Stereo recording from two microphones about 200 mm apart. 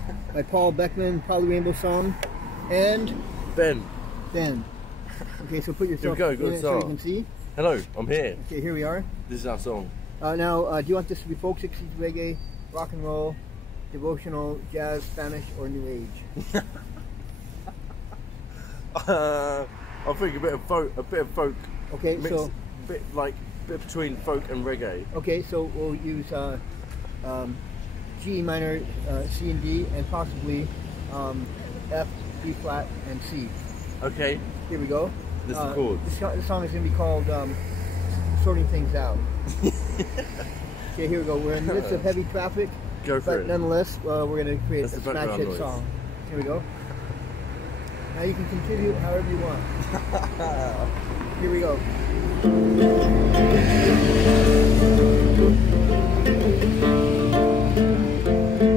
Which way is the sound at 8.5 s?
15° right (ahead or behind).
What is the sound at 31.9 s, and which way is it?
Speech, 10° right (ahead or behind).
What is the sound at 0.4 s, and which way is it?
Speech, 50° right (ahead or behind).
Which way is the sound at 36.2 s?
15° right (ahead or behind).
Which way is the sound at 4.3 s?
20° right (ahead or behind).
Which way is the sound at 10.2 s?
15° right (ahead or behind).